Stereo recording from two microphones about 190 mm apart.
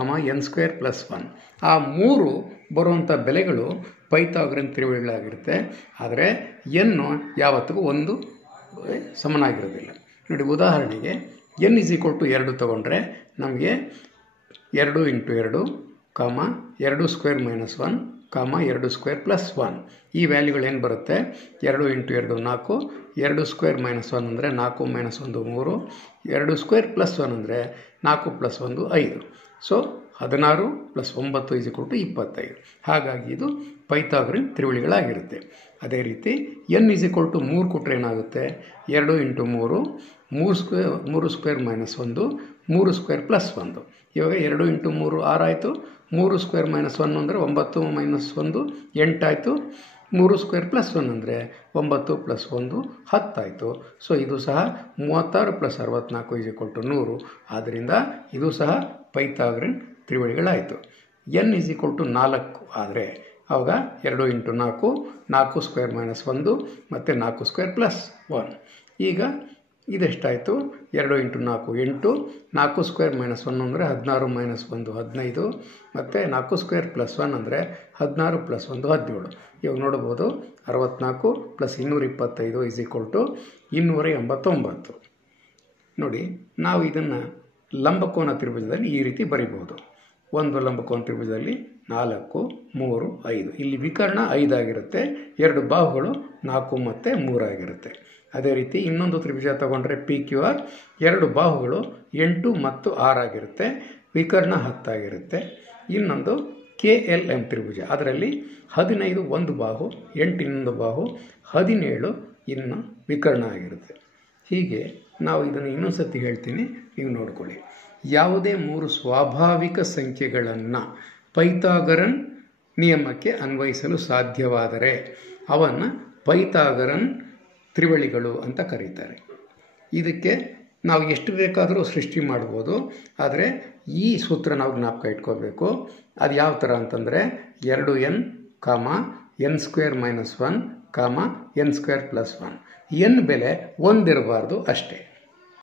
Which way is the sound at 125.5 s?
20° left (ahead or behind).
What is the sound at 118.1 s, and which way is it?
Speech, 20° left (ahead or behind).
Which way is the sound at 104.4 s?
10° left (ahead or behind).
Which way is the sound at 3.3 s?
10° left (ahead or behind).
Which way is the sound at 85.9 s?
10° left (ahead or behind).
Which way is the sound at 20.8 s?
5° left (ahead or behind).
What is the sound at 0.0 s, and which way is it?
Speech, 5° left (ahead or behind).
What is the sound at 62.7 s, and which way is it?
A man's voice, 10° left (ahead or behind).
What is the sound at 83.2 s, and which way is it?
Speech, 10° left (ahead or behind).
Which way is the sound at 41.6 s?
5° left (ahead or behind).